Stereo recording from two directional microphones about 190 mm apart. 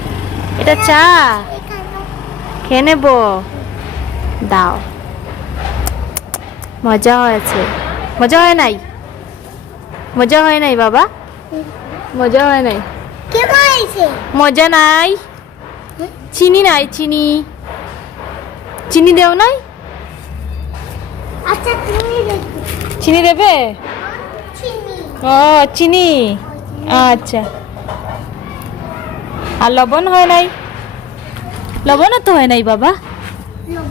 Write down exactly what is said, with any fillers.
এটা চা খেয়ে নেবো, দাও। মজা হয়েছে? মজা হয় নাই? মজা হয় নাই বাবা? মজা হয় নাই? মজা নাই? চিনি নাই? চিনি চিনি দেও নাই? আচ্ছা চিনি দেবে? ও চিনি, আচ্ছা। আর লবণ হয় নাই? লবণও তো হয় নাই বাবা।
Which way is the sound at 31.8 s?
25° left (ahead or behind).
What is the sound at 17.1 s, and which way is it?
Speech, 45° left (ahead or behind).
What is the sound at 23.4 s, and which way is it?
Speech, 25° left (ahead or behind).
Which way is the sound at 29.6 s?
15° left (ahead or behind).